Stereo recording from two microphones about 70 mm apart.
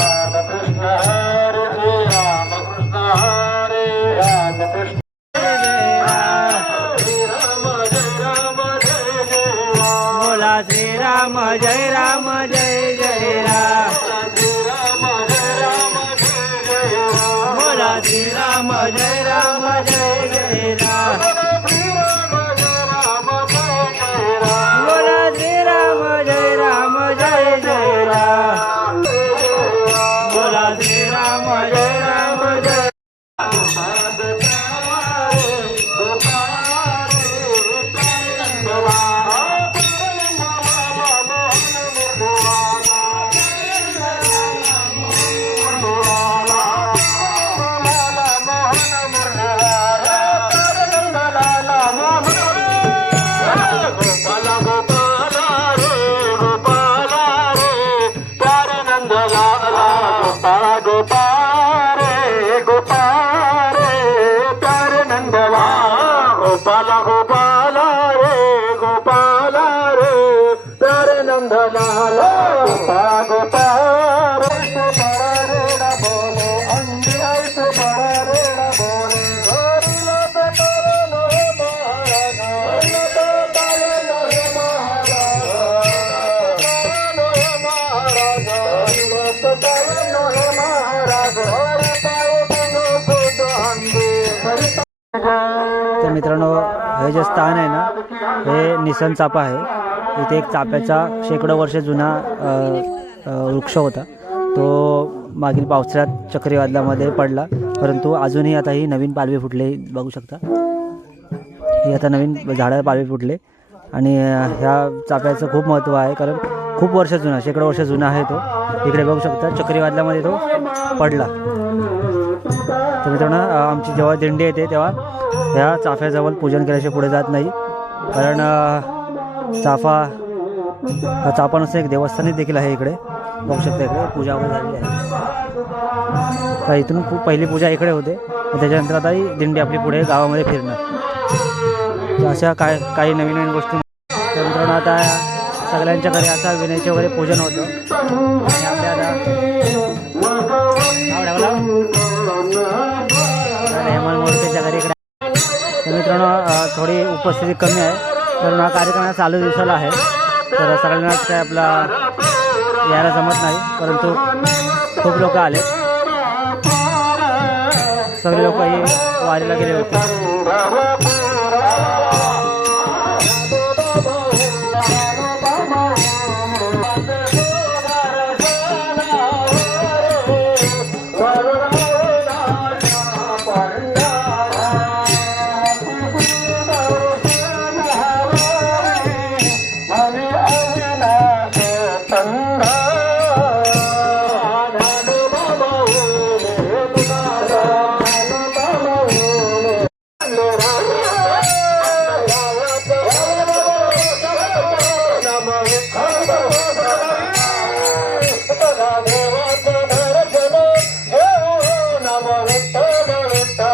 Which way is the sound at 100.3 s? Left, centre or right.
Right.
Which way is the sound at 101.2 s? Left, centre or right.
Right.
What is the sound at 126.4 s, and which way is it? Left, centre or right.
A man's voice, right.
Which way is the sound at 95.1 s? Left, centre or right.
Left.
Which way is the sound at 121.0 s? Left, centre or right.
Right.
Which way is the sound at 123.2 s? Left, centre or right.
Right.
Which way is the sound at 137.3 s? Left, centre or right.
Right.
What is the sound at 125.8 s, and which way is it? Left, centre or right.
A man's voice, centre.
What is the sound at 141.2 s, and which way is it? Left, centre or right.
Music, centre.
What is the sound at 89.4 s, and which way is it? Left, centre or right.
Music, left.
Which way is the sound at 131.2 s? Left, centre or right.
Right.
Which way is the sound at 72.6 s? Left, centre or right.
Centre.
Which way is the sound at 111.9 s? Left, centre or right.
Right.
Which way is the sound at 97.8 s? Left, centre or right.
Left.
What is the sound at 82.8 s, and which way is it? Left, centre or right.
Music, centre.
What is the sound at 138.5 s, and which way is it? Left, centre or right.
A man's voice, right.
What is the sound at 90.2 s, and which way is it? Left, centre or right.
Music, left.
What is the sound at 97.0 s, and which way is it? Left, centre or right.
Speech, right.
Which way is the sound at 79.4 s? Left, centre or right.
Left.